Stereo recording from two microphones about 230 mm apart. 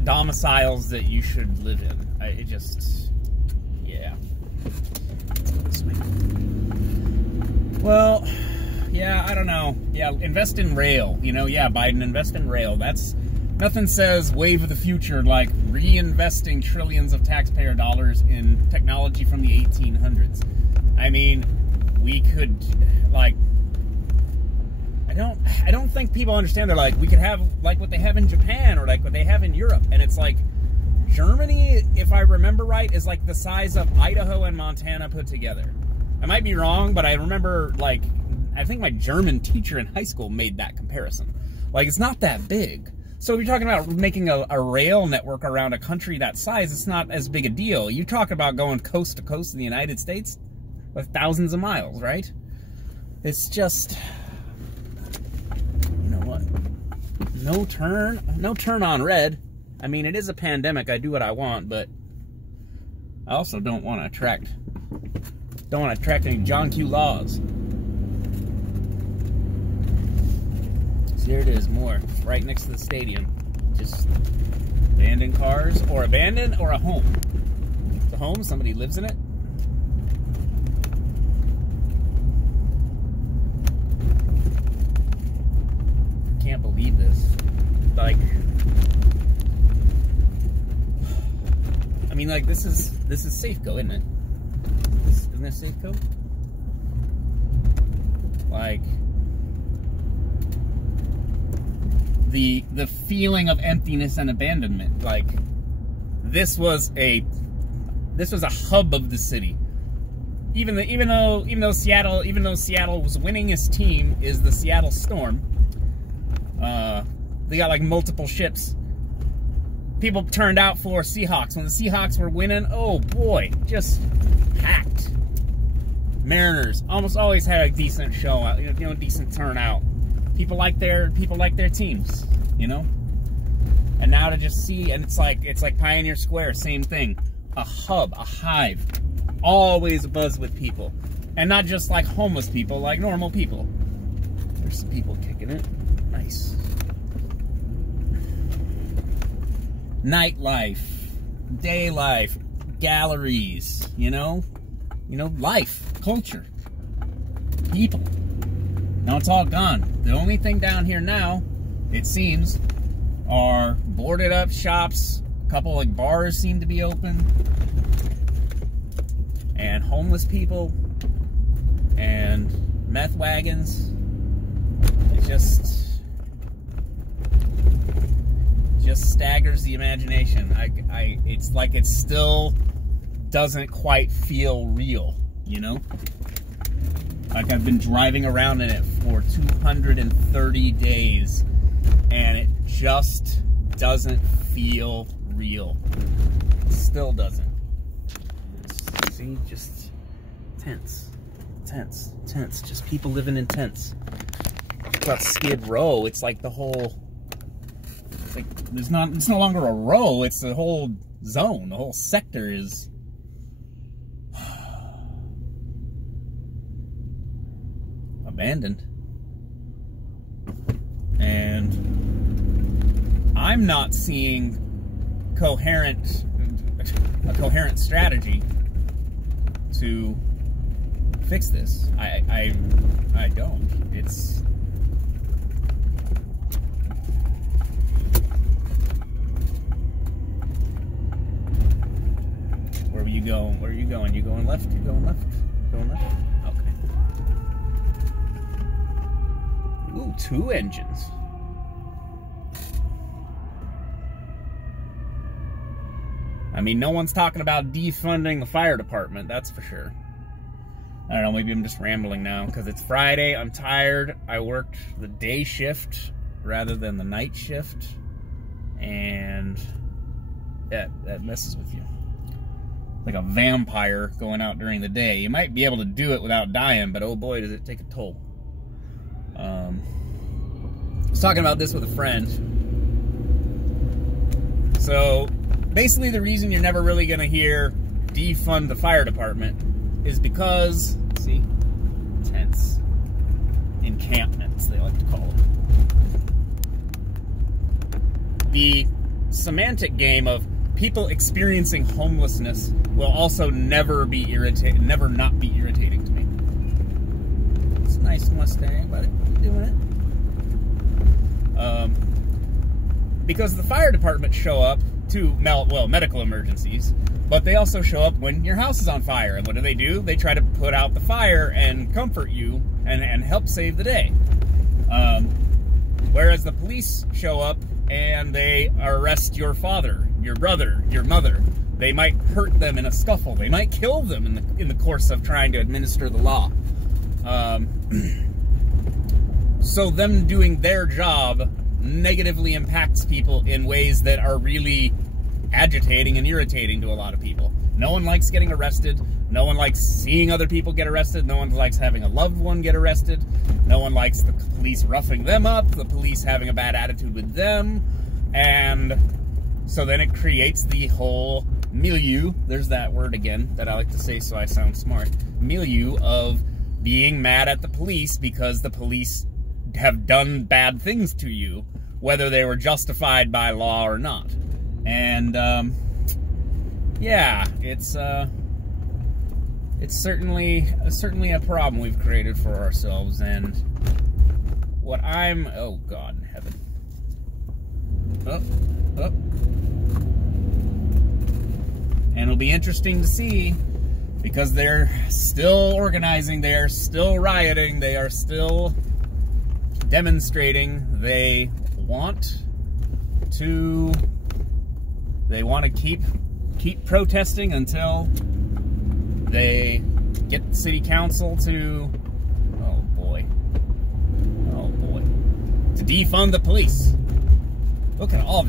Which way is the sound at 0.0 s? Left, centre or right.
Centre.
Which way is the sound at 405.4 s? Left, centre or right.
Centre.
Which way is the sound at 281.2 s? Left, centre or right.
Centre.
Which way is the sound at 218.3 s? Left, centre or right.
Centre.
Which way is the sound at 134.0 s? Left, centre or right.
Centre.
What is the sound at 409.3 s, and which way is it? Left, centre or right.
Speech, centre.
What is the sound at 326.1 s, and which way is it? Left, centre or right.
Speech, centre.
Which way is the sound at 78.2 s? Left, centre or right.
Right.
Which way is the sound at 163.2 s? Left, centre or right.
Right.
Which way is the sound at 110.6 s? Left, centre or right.
Centre.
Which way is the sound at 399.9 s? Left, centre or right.
Centre.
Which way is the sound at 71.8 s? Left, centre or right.
Centre.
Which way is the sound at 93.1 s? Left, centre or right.
Centre.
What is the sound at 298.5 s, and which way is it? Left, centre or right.
Speech, centre.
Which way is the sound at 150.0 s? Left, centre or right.
Centre.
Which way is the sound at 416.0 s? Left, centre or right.
Centre.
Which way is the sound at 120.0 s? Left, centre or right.
Centre.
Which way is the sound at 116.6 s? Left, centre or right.
Centre.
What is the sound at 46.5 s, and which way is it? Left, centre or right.
Speech, centre.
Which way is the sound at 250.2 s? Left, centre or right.
Centre.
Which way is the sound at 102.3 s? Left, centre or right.
Centre.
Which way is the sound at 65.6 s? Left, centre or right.
Centre.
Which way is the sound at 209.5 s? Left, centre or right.
Centre.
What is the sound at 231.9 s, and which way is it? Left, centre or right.
Speech, centre.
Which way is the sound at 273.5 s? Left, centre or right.
Centre.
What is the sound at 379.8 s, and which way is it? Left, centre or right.
Speech, centre.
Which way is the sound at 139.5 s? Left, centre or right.
Centre.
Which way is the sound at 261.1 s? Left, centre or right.
Centre.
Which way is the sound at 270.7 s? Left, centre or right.
Centre.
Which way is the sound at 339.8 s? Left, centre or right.
Centre.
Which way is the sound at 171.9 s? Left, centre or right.
Centre.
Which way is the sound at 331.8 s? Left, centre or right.
Centre.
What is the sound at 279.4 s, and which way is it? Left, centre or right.
Music, centre.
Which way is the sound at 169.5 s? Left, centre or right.
Centre.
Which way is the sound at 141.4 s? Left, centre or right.
Centre.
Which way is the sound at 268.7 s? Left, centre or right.
Centre.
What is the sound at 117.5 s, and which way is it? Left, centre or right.
Speech, centre.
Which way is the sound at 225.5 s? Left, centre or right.
Centre.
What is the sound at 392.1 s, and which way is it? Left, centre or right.
Speech, right.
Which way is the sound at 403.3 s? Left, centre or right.
Centre.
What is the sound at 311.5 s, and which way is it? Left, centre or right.
Speech, centre.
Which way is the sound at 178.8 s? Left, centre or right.
Centre.